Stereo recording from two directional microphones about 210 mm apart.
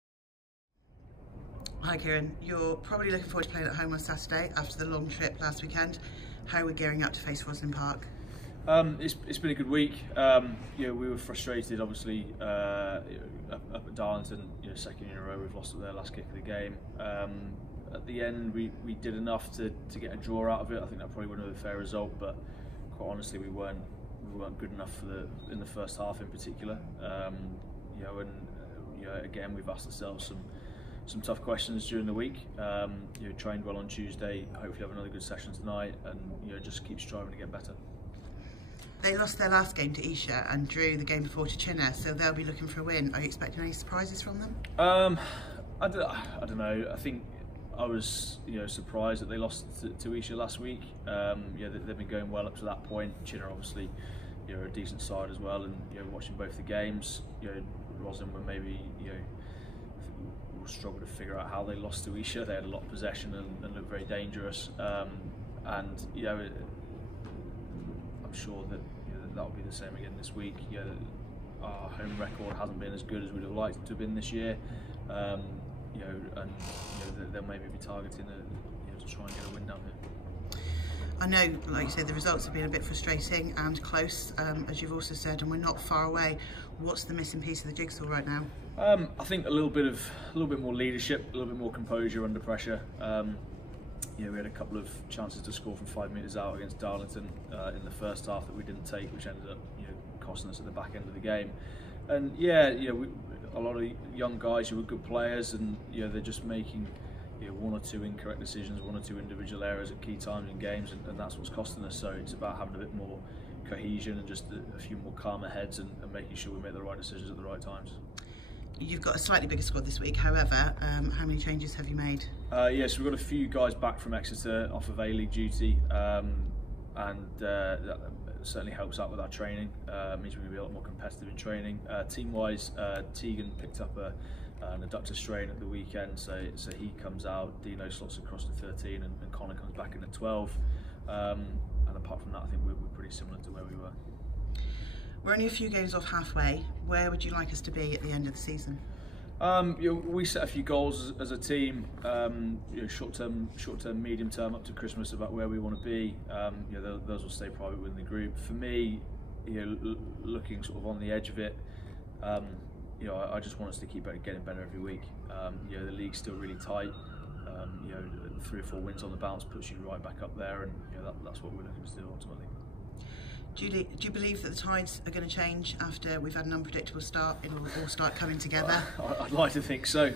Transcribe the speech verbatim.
Hi Kieran, you're probably looking forward to playing at home on Saturday after the long trip last weekend. How are we gearing up to face Roslyn Park? Um, it's, it's been a good week. Um, you know, we were frustrated, obviously, uh, up, up at Darlington, you know, second in a row we've lost at their last kick of the game. Um, at the end, we, we did enough to, to get a draw out of it. I think that probably wouldn't have been a fair result, but quite honestly, we weren't we weren't good enough for the in the first half in particular. Um, you know, and uh, you know, again, we've asked ourselves some. some tough questions during the week. Um, you know, trained well on Tuesday, hopefully have another good session tonight, and you know, just keep striving to get better. They lost their last game to Esher and drew the game before to Chinner, so they'll be looking for a win. Are you expecting any surprises from them? Um, I, don't, I don't know. I think I was you know surprised that they lost to, to Esher last week. Um, yeah, they, they've been going well up to that point. Chinner obviously, you know, a decent side as well, and you know, watching both the games, you know, Roslyn were maybe you know. struggle to figure out how they lost to Esher. They had a lot of possession and, and looked very dangerous, um, and you know, I'm sure that you know, that'll be the same again this week. You know, our home record hasn't been as good as we'd have liked it to have been this year, um, you know, and you know, they'll maybe be targeting a, you know, to try and get a win down here. I know, like you said, the results have been a bit frustrating and close, um, as you've also said, and we're not far away. What's the missing piece of the jigsaw right now? Um, I think a little bit of, a little bit more leadership, a little bit more composure under pressure. Um, you know, we had a couple of chances to score from five metres out against Darlington uh, in the first half that we didn't take, which ended up, you know, costing us at the back end of the game. And yeah, you know, we, a lot of young guys who were good players, and you know, they're just making. You know, one or two incorrect decisions, one or two individual errors at key times in games, and, and that's what's costing us. So it's about having a bit more cohesion and just a, a few more calmer heads, and, and making sure we make the right decisions at the right times. You've got a slightly bigger squad this week, however, um, how many changes have you made? Uh, yes, yeah, so we've got a few guys back from Exeter off of A-League duty, um, and uh, that certainly helps out with our training. Uh, it means we're going to be a lot more competitive in training. Uh, team-wise, uh, Tegan picked up a Uh, an adductor strain at the weekend, so so he comes out. Dino slots across to thirteen, and, and Connor comes back in at twelve. Um, and apart from that, I think we're, we're pretty similar to where we were. We're only a few games off halfway. Where would you like us to be at the end of the season? Um, you know, we set a few goals as, as a team, um, you know, short term, short term, medium term, up to Christmas, about where we want to be. Um, you know, those, those will stay private within the group. For me, you know, looking sort of on the edge of it. Um, You know, I just want us to keep getting better every week. Um, you know, the league's still really tight. Um, you know, three or four wins on the bounce puts you right back up there, and you know, that, that's what we're looking to do ultimately. Do you, do you believe that the tides are going to change after we've had an unpredictable start? It'll all start coming together. I'd like to think so.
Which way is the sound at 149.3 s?
Centre (ahead or behind).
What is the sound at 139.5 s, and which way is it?
A man's voice, 5° left (ahead or behind).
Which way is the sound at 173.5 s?
25° left (ahead or behind).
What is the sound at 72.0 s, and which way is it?
Speech, 5° right (ahead or behind).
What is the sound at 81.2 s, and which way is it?
A man's voice, 20° left (ahead or behind).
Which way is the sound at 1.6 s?
15° left (ahead or behind).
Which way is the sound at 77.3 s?
5° left (ahead or behind).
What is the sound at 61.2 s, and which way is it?
Speech, 5° left (ahead or behind).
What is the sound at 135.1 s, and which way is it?
A man's voice, 5° left (ahead or behind).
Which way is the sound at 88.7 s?
5° left (ahead or behind).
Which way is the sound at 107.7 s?
5° left (ahead or behind).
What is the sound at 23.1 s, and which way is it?
Speech, 5° left (ahead or behind).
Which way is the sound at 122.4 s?
Centre (ahead or behind).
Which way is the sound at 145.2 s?
25° left (ahead or behind).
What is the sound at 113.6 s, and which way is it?
Speech, 5° left (ahead or behind).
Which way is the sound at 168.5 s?
Centre (ahead or behind).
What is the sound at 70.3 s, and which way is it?
Speech, 5° left (ahead or behind).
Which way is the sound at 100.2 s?
5° left (ahead or behind).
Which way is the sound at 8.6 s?
Centre (ahead or behind).